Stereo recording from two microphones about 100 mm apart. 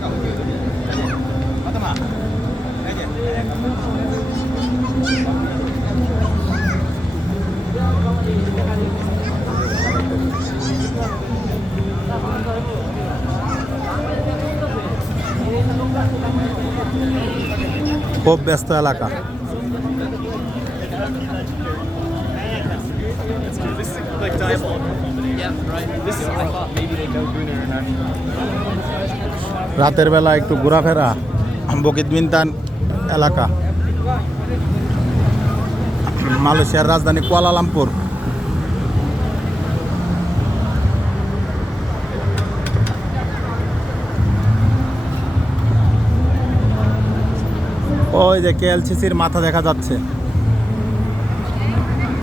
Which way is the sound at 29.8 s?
35° right (ahead or behind).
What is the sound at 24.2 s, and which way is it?
Speech, centre (ahead or behind).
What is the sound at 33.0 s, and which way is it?
A man's voice, 35° right (ahead or behind).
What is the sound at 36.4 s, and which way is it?
Speech, 25° right (ahead or behind).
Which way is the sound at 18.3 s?
30° right (ahead or behind).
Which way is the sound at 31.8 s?
10° left (ahead or behind).